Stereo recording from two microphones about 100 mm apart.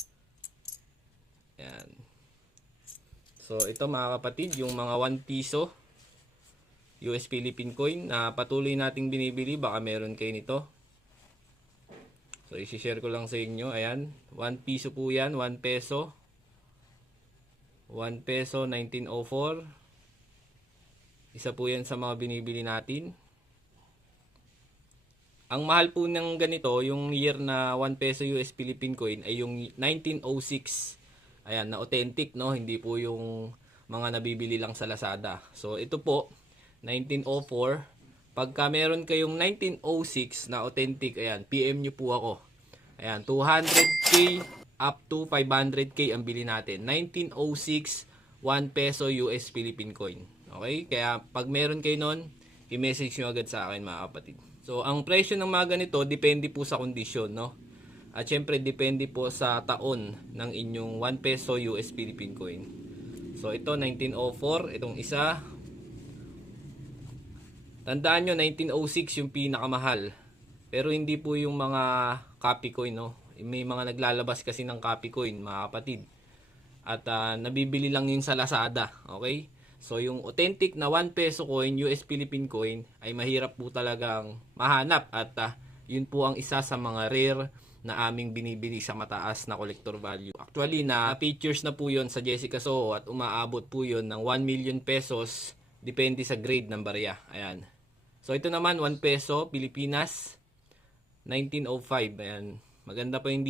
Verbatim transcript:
Yan. So ito mga kapatid, yung mga one piso U S Philippine coin na patuloy nating binibili, baka meron kayo nito. So i-share ko lang sa inyo. Ayan, one piso po yan, one peso. one peso nineteen oh four. Isa po yan sa mga binibili natin. Ang mahal po ng ganito, yung year na one peso U S Philippine coin ay yung nineteen oh six. Ayan, na authentic, no? Hindi po yung mga nabibili lang sa Lazada. So ito po, nineteen oh four. Pagka meron kayong nineteen oh six na authentic, ayan, P M nyo po ako. Ayan, two hundred K up to five hundred K ang bili natin. nineteen oh six, one peso U S Philippine coin. Okay? Kaya pag meron kayo nun, i-message nyo agad sa akin mga kapatid. So, ang presyo ng mga ganito, depende po sa kondisyon, no? At syempre, depende po sa taon ng inyong one peso U S Philippine coin. So, ito, nineteen oh four. Itong isa. Tandaan nyo, nineteen oh six yung pinakamahal. Pero hindi po yung mga copy coin, no? May mga naglalabas kasi ng copy coin, mga kapatid. At uh, nabibili lang yun sa Lazada, okay? So, yung authentic na one peso coin, U S Philippine coin, ay mahirap po talagang mahanap. At uh, yun po ang isa sa mga rare na aming binibili sa mataas na collector value. Actually, na features na po yun sa Jessica Soho at umaabot po yun ng one million pesos. Depende sa grade ng barya. Ayan. So, ito naman, one peso, Pilipinas, nineteen oh five. Ayan. Maganda pa yung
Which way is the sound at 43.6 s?
Centre (ahead or behind).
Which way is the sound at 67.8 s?
15° right (ahead or behind).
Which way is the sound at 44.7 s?
20° right (ahead or behind).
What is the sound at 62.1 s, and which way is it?
Speech, 15° right (ahead or behind).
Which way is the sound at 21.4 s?
15° right (ahead or behind).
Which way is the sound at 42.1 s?
20° right (ahead or behind).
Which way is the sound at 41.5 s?
35° right (ahead or behind).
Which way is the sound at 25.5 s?
15° right (ahead or behind).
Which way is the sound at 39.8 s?
30° right (ahead or behind).